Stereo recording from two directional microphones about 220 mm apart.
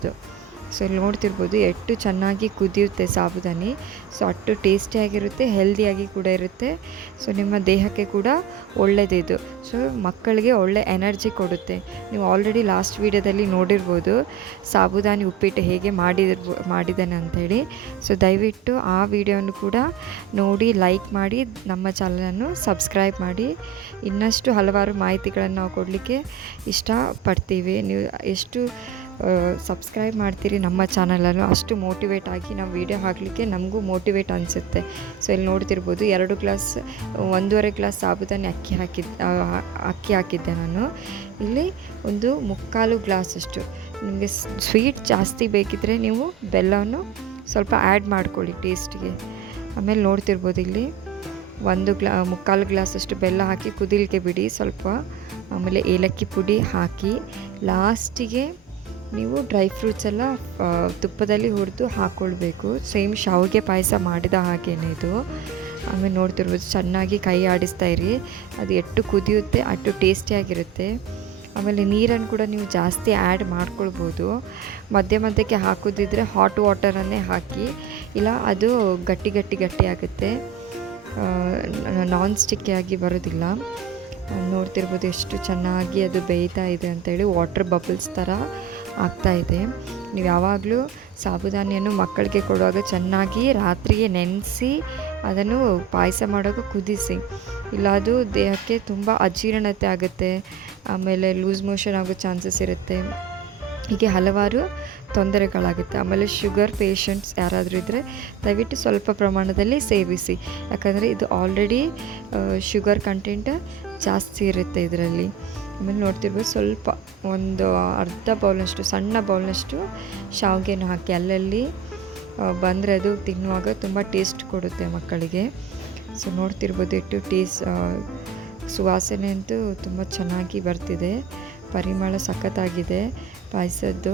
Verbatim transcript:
So ಇಲ್ಲಿ ನೋಡ್ತಿರ್ಬೋದು ಎಷ್ಟು ಚೆನ್ನಾಗಿ ಕುದಿಯುತ್ತೆ ಸಾಬುದಾನಿ. ಸೊ ಅಷ್ಟು ಟೇಸ್ಟಿಯಾಗಿರುತ್ತೆ, ಹೆಲ್ದಿಯಾಗಿ ಕೂಡ ಇರುತ್ತೆ. ಸೊ ನಿಮ್ಮ ದೇಹಕ್ಕೆ ಕೂಡ ಒಳ್ಳೆಯದಿದು. ಸೊ ಮಕ್ಕಳಿಗೆ ಒಳ್ಳೆ ಎನರ್ಜಿ ಕೊಡುತ್ತೆ. ನೀವು ಆಲ್ರೆಡಿ ಲಾಸ್ಟ್ ವೀಡಿಯೋದಲ್ಲಿ ನೋಡಿರ್ಬೋದು ಸಾಬುದಾನಿ ಉಪ್ಪಿಟ್ಟು ಹೇಗೆ ಮಾಡಿದಿರ್ಬೋ ಮಾಡಿದ್ದಾನೆ ಅಂಥೇಳಿ. ಸೊ ದಯವಿಟ್ಟು ಆ ವಿಡಿಯೋನು ಕೂಡ ನೋಡಿ ಲೈಕ್ ಮಾಡಿ ನಮ್ಮ ಚಾನಲನ್ನು ಸಬ್ಸ್ಕ್ರೈಬ್ ಮಾಡಿ. ಇನ್ನಷ್ಟು ಹಲವಾರು ಮಾಹಿತಿಗಳನ್ನು ನಾವು ಕೊಡಲಿಕ್ಕೆ ಇಷ್ಟಪಡ್ತೀವಿ. ನೀವು ಎಷ್ಟು ಸಬ್ಸ್ಕ್ರೈಬ್ ಮಾಡ್ತೀರಿ ನಮ್ಮ ಚಾನಲನ್ನು ಅಷ್ಟು ಮೋಟಿವೇಟ್ ಆಗಿ ನಾವು ವೀಡಿಯೋ ಹಾಕಲಿಕ್ಕೆ ನಮಗೂ ಮೋಟಿವೇಟ್ ಅನಿಸುತ್ತೆ. ಸೊ ಇಲ್ಲಿ ನೋಡ್ತಿರ್ಬೋದು ಎರಡು ಗ್ಲಾಸ್ ಒಂದೂವರೆ ಗ್ಲಾಸ್ ಸಾಬುದಾನಿ ಅಕ್ಕಿ ಹಾಕಿದ್ದು ಅಕ್ಕಿ ಹಾಕಿದ್ದೆ ನಾನು. ಇಲ್ಲಿ ಒಂದು ಮುಕ್ಕಾಲು ಗ್ಲಾಸಷ್ಟು. ನಿಮಗೆ ಸ್ವೀಟ್ ಜಾಸ್ತಿ ಬೇಕಿದ್ದರೆ ನೀವು ಬೆಲ್ಲವನ್ನು ಸ್ವಲ್ಪ ಆ್ಯಡ್ ಮಾಡ್ಕೊಳ್ಳಿ ಟೇಸ್ಟಿಗೆ. ಆಮೇಲೆ ನೋಡ್ತಿರ್ಬೋದು ಇಲ್ಲಿ ಒಂದು ಗ್ಲಾ ಮುಕ್ಕಾಲು ಗ್ಲಾಸಷ್ಟು ಬೆಲ್ಲ ಹಾಕಿ ಕುದಿಲಿಕ್ಕೆ ಬಿಡಿ ಸ್ವಲ್ಪ. ಆಮೇಲೆ ಏಲಕ್ಕಿ ಪುಡಿ ಹಾಕಿ ಲಾಸ್ಟಿಗೆ ನೀವು ಡ್ರೈ ಫ್ರೂಟ್ಸ್ ಎಲ್ಲ ತುಪ್ಪದಲ್ಲಿ ಹುರಿದು ಹಾಕ್ಕೊಳ್ಬೇಕು. ಸೇಮ್ ಶಾವಿಗೆ ಪಾಯಸ ಮಾಡಿದ ಹಾಗೇನೆ ಇದು. ಆಮೇಲೆ ನೋಡ್ತಿರ್ಬೋದು ಚೆನ್ನಾಗಿ ಕೈ ಆಡಿಸ್ತಾ ಇರಿ. ಅದು ಎಷ್ಟು ಕುದಿಯುತ್ತೆ ಅಷ್ಟು ಟೇಸ್ಟಿಯಾಗಿರುತ್ತೆ. ಆಮೇಲೆ ನೀರನ್ನು ಕೂಡ ನೀವು ಜಾಸ್ತಿ ಆ್ಯಡ್ ಮಾಡ್ಕೊಳ್ಬೋದು. ಮಧ್ಯ ಮಧ್ಯಕ್ಕೆ ಹಾಕೋದಿದ್ರೆ ಹಾಟ್ ವಾಟರನ್ನೇ ಹಾಕಿ, ಇಲ್ಲ ಅದು ಗಟ್ಟಿ ಗಟ್ಟಿ ಗಟ್ಟಿ ಆಗುತ್ತೆ, ನಾನ್ ಸ್ಟಿಕ್ಕಿಯಾಗಿ ಬರೋದಿಲ್ಲ. ನೋಡ್ತಿರ್ಬೋದು ಎಷ್ಟು ಚೆನ್ನಾಗಿ ಅದು ಬೇಯ್ತಾ ಇದೆ ಅಂತೇಳಿ, ವಾಟರ್ ಬಬಲ್ಸ್ ಥರ ಆಗ್ತಾಯಿದೆ. ನೀವು ಯಾವಾಗಲೂ ಸಾಬುದಾನಿಯನ್ನು ಮಕ್ಕಳಿಗೆ ಕೊಡುವಾಗ ಚೆನ್ನಾಗಿ ರಾತ್ರಿಗೆ ನೆನೆಸಿ ಅದನ್ನು ಪಾಯಸ ಮಾಡುವಾಗ ಕುದಿಸಿ, ಇಲ್ಲ ಅದು ದೇಹಕ್ಕೆ ತುಂಬ ಅಜೀರ್ಣತೆ ಆಗುತ್ತೆ, ಆಮೇಲೆ ಲೂಸ್ ಮೋಷನ್ ಆಗೋ ಚಾನ್ಸಸ್ ಇರುತ್ತೆ. ಹೀಗೆ ಹಲವಾರು ತೊಂದರೆಗಳಾಗುತ್ತೆ. ಆಮೇಲೆ ಶುಗರ್ ಪೇಷಂಟ್ಸ್ ಯಾರಾದರೂ ಇದ್ದರೆ ದಯವಿಟ್ಟು ಸ್ವಲ್ಪ ಪ್ರಮಾಣದಲ್ಲಿ ಸೇವಿಸಿ. ಯಾಕಂದರೆ ಇದು ಆಲ್ರೆಡಿ ಶುಗರ್ ಕಂಟೆಂಟ್ ಜಾಸ್ತಿ ಇರುತ್ತೆ ಇದರಲ್ಲಿ. ಆಮೇಲೆ ನೋಡ್ತಿರ್ಬೋದು ಸ್ವಲ್ಪ ಒಂದು ಅರ್ಧ ಬೌಲ್ನಷ್ಟು ಸಣ್ಣ ಬೌಲ್ನಷ್ಟು ಶಾವಿಗೆನ ಹಾಕಿ ಅಲ್ಲಲ್ಲಿ ಬಂದರೆ ಅದು ತಿನ್ನುವಾಗ ತುಂಬ ಟೇಸ್ಟ್ ಕೊಡುತ್ತೆ ಮಕ್ಕಳಿಗೆ. ಸೊ ನೋಡ್ತಿರ್ಬೋದು ಎಷ್ಟು ಟೇಸ್ಟ್ ಸುವಾಸನೆ ಅಂತೂ ತುಂಬ ಚೆನ್ನಾಗಿ ಬರ್ತಿದೆ, ಪರಿಮಳ ಸಖತ್ತಾಗಿದೆ ಪಾಯಸದ್ದು.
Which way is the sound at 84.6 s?
35° right (ahead or behind).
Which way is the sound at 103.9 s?
40° right (ahead or behind).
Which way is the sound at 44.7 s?
45° right (ahead or behind).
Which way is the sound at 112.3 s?
40° right (ahead or behind).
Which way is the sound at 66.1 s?
40° right (ahead or behind).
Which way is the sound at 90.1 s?
40° right (ahead or behind).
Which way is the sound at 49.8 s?
40° right (ahead or behind).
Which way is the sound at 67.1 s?
45° right (ahead or behind).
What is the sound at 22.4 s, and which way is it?
A woman's voice, 40° right (ahead or behind).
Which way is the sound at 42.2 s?
35° right (ahead or behind).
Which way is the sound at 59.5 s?
35° right (ahead or behind).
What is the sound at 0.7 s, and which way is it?
Speech, 40° right (ahead or behind).